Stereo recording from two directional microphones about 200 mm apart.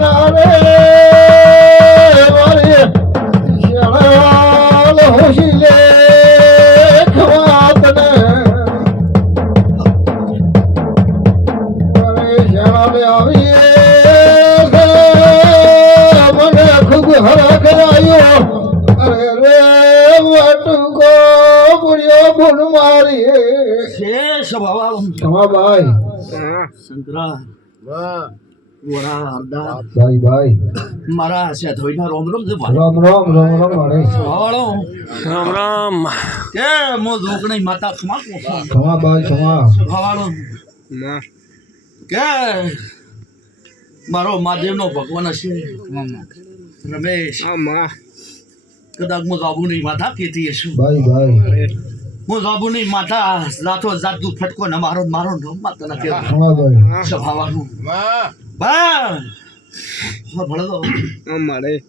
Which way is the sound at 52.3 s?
30° left (ahead or behind).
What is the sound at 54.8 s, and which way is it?
Speech, 15° left (ahead or behind).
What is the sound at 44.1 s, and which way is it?
A man's voice, 30° left (ahead or behind).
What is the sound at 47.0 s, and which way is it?
A man's voice, 40° left (ahead or behind).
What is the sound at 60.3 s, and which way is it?
A man's voice, 30° left (ahead or behind).